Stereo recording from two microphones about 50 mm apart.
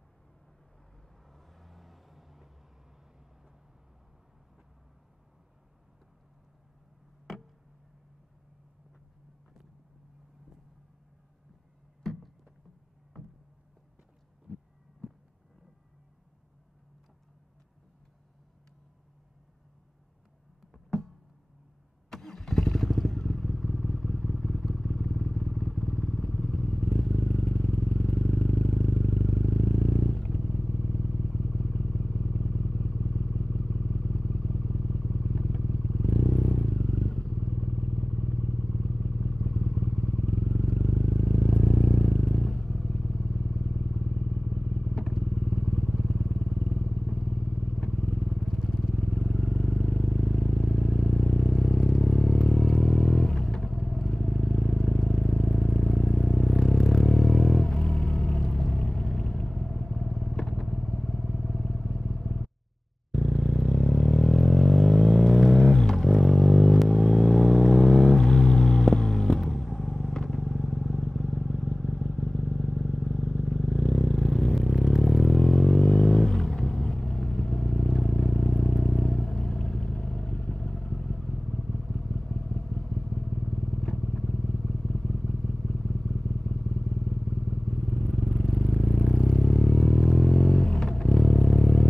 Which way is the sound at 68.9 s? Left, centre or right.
Centre.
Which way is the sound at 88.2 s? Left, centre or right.
Centre.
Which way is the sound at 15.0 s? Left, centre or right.
Left.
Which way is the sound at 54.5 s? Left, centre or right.
Centre.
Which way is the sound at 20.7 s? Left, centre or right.
Centre.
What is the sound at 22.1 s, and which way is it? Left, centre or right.
Vehicle, centre.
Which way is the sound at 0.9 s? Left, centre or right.
Centre.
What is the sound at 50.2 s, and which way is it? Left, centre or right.
Vehicle, centre.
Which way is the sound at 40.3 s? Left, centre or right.
Centre.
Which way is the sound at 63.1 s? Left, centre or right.
Centre.